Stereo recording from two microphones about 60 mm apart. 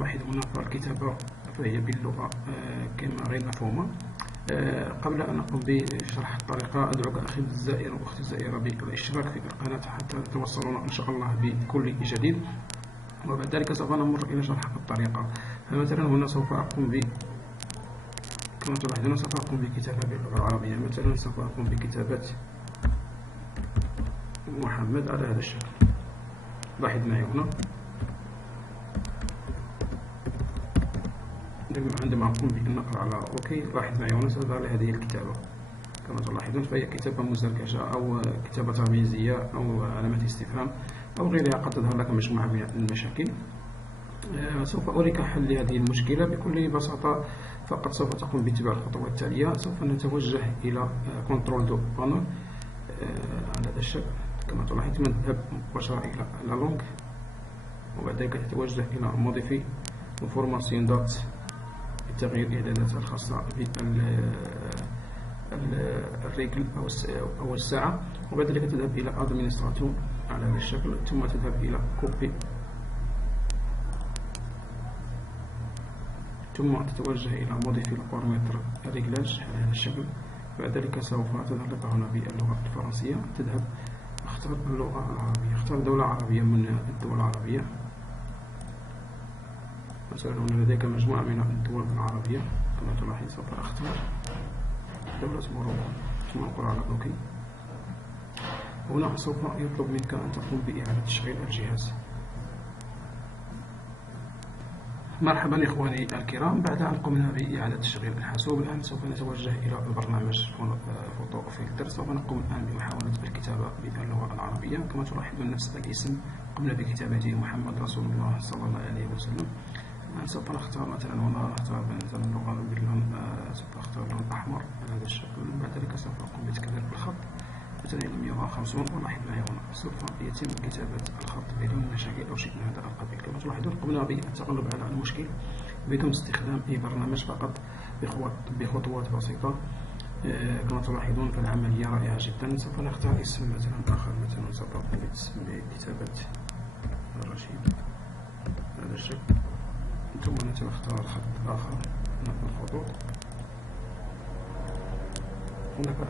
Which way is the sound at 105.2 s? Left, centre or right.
Right.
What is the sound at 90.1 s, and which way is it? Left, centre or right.
A man's voice, right.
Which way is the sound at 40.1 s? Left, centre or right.
Right.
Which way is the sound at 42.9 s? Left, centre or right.
Right.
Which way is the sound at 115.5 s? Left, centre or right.
Right.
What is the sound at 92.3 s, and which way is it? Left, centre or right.
Speech, right.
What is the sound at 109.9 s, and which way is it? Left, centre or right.
A man's voice, centre.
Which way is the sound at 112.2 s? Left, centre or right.
Centre.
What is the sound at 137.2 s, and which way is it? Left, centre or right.
Speech, right.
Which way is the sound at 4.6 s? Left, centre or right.
Right.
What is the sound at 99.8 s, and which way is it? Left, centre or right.
A man's voice, centre.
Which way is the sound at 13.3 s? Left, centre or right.
Right.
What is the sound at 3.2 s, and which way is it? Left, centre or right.
Speech, centre.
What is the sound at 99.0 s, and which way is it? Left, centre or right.
Speech, right.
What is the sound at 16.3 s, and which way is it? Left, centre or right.
A man's voice, right.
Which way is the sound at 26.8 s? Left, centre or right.
Right.